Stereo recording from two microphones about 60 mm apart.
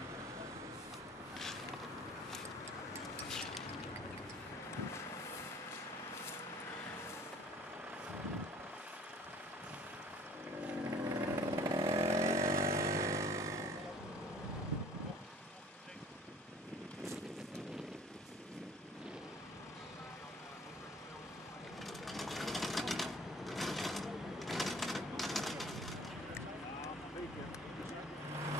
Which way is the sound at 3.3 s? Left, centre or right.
Centre.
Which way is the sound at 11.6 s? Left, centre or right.
Right.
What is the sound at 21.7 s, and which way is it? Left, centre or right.
Sewing machine, centre.